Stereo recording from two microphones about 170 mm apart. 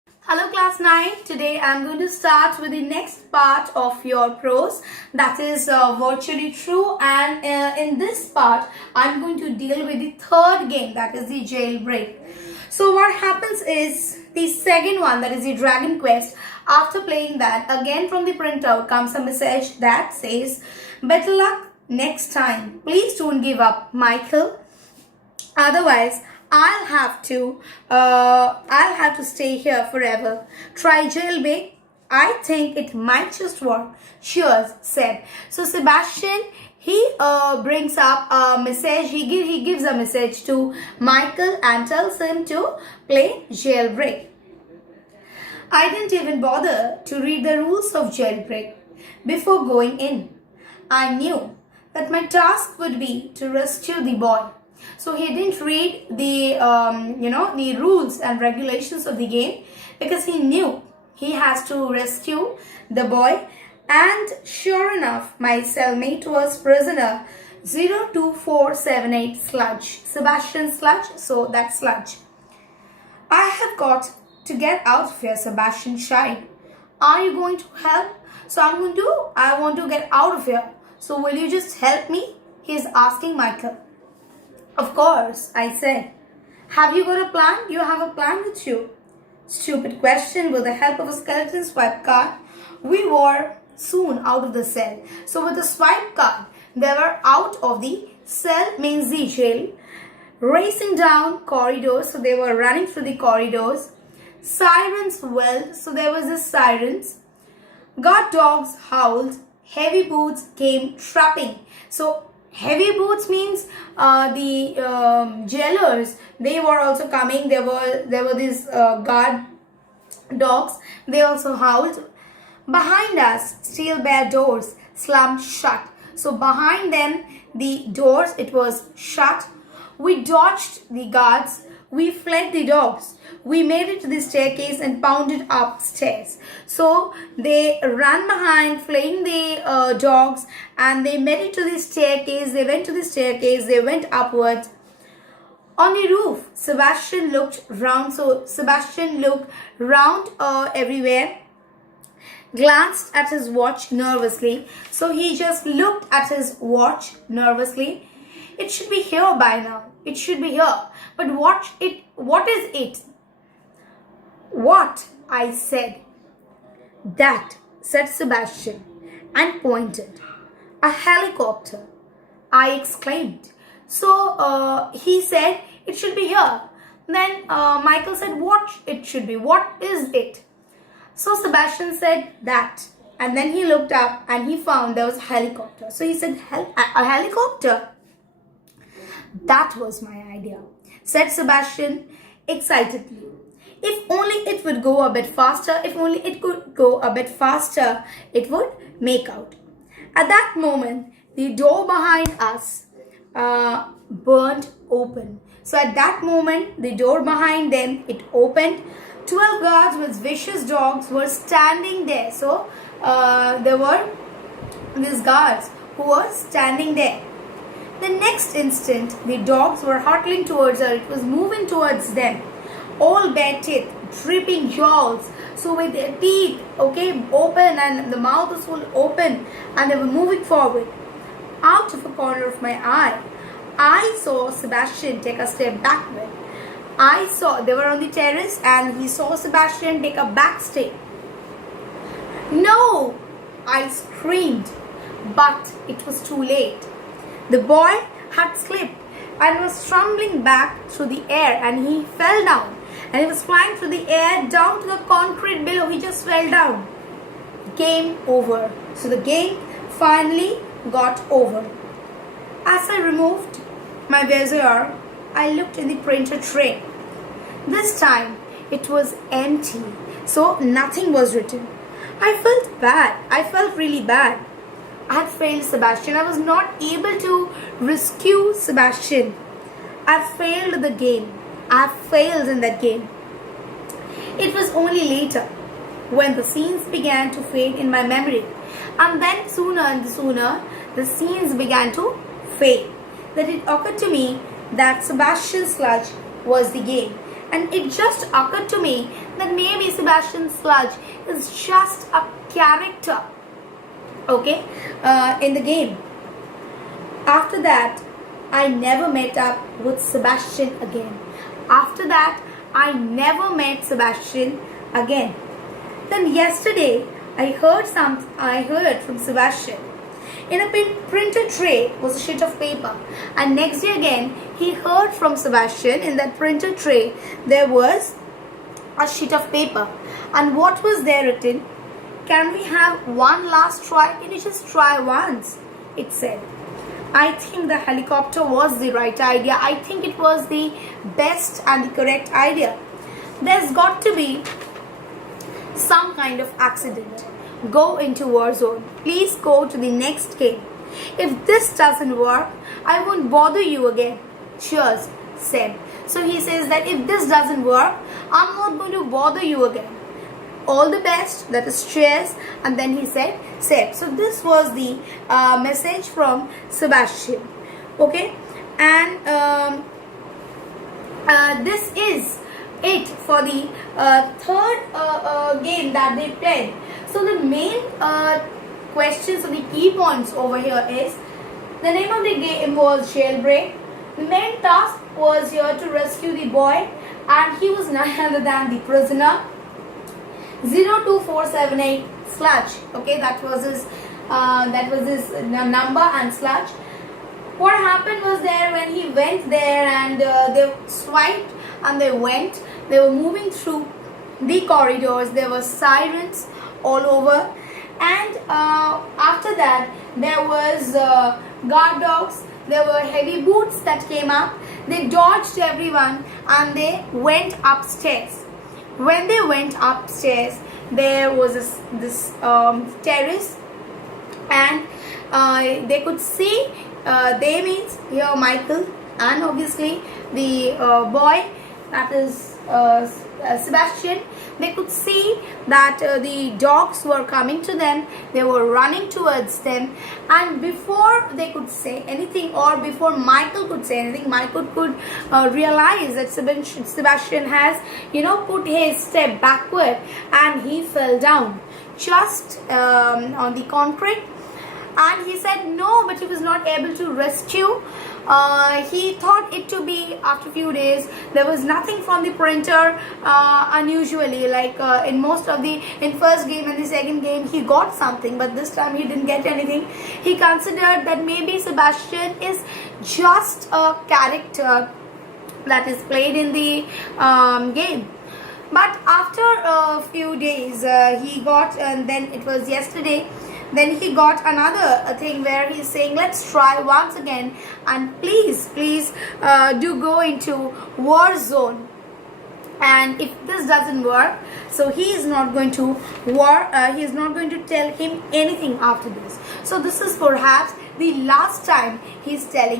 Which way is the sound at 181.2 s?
10° right (ahead or behind).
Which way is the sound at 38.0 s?
15° right (ahead or behind).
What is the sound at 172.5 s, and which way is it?
A woman's voice, 10° right (ahead or behind).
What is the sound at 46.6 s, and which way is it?
Speech, 15° right (ahead or behind).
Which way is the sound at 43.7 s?
Centre (ahead or behind).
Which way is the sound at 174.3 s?
15° right (ahead or behind).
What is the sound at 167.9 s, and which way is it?
A woman's voice, centre (ahead or behind).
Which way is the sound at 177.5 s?
10° right (ahead or behind).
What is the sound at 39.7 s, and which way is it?
Speech, 10° right (ahead or behind).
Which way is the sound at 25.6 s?
5° right (ahead or behind).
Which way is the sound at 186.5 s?
5° right (ahead or behind).